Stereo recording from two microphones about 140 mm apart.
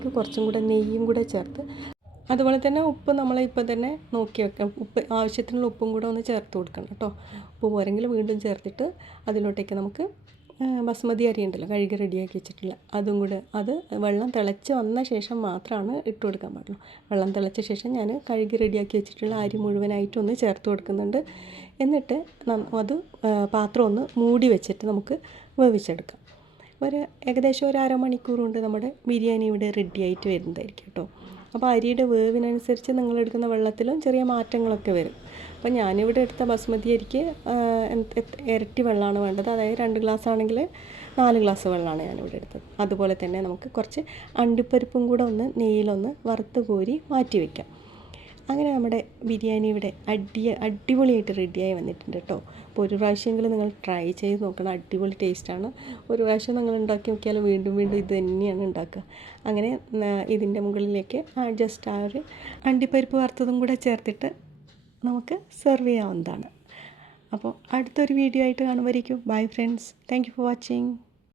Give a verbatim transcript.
കുറച്ചും കൂടെ നെയ്യും കൂടെ ചേർത്ത്, അതുപോലെ തന്നെ ഉപ്പ് നമ്മളിപ്പോൾ തന്നെ നോക്കി വെക്കാം. ഉപ്പ് ആവശ്യത്തിനുള്ള ഉപ്പും കൂടെ ഒന്ന് ചേർത്ത് കൊടുക്കണം കേട്ടോ. ഉപ്പ് പോരെങ്കിൽ വീണ്ടും ചേർത്തിട്ട് അതിലോട്ടേക്ക് നമുക്ക് ബസ്മതി അരി ഉണ്ടല്ലോ കഴുകി റെഡിയാക്കി വെച്ചിട്ടില്ല, അതും കൂടെ അത് വെള്ളം തിളച്ച് വന്ന ശേഷം മാത്രമാണ് ഇട്ട് കൊടുക്കാൻ പാടുള്ളൂ. വെള്ളം തിളച്ച ശേഷം ഞാൻ കഴുകി റെഡിയാക്കി വെച്ചിട്ടുള്ള അരി മുഴുവനായിട്ടൊന്ന് ചേർത്ത് കൊടുക്കുന്നുണ്ട്. എന്നിട്ട് അത് പാത്രം ഒന്ന് മൂടി വെച്ചിട്ട് നമുക്ക് വേവിച്ചെടുക്കാം. ഒരു ഏകദേശം ഒരു അരമണിക്കൂർ കൊണ്ട് നമ്മുടെ ബിരിയാണി ഇവിടെ റെഡി ആയിട്ട് വരുന്നതായിരിക്കും കേട്ടോ. അപ്പോൾ അരിയുടെ വേവിനനുസരിച്ച് നിങ്ങളെടുക്കുന്ന വെള്ളത്തിലും ചെറിയ മാറ്റങ്ങളൊക്കെ വരും. അപ്പോൾ ഞാനിവിടെ എടുത്ത ബസ്മതി അരിക്ക് ഇരട്ടി വെള്ളമാണ് വേണ്ടത്. അതായത് രണ്ട് ഗ്ലാസ് ആണെങ്കിൽ നാല് ഗ്ലാസ് വെള്ളമാണ് ഞാനിവിടെ എടുത്തത്. അതുപോലെ തന്നെ നമുക്ക് കുറച്ച് അണ്ടിപ്പരിപ്പും കൂടെ ഒന്ന് നെയ്യിലൊന്ന് വറുത്ത് കോരി മാറ്റി വയ്ക്കാം. അങ്ങനെ നമ്മുടെ ബിരിയാണി ഇവിടെ അടി അടിപൊളിയായിട്ട് റെഡിയായി വന്നിട്ടുണ്ട് കേട്ടോ. അപ്പോൾ ഒരു പ്രാവശ്യമെങ്കിലും നിങ്ങൾ ട്രൈ ചെയ്ത് നോക്കണം, അടിപൊളി ടേസ്റ്റാണ്. ഒരു പ്രാവശ്യം നിങ്ങൾ ഉണ്ടാക്കി നോക്കിയാൽ വീണ്ടും വീണ്ടും ഇത് തന്നെയാണ് ഉണ്ടാക്കുക. അങ്ങനെ ഇതിൻ്റെ മുകളിലേക്ക് ജസ്റ്റ് ആ ഒരു അണ്ടിപ്പരിപ്പ് വറുത്തതും കൂടെ ചേർത്തിട്ട് നമുക്ക് സെർവ് ചെയ്യാവുന്നതാണ്. അപ്പോൾ അടുത്തൊരു വീഡിയോ ആയിട്ട് കാണുമായിരിക്കും. Bye friends, thank you for watching.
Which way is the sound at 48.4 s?
45° right (ahead or behind).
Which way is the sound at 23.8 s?
35° right (ahead or behind).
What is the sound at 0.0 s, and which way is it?
A woman's voice, 30° right (ahead or behind).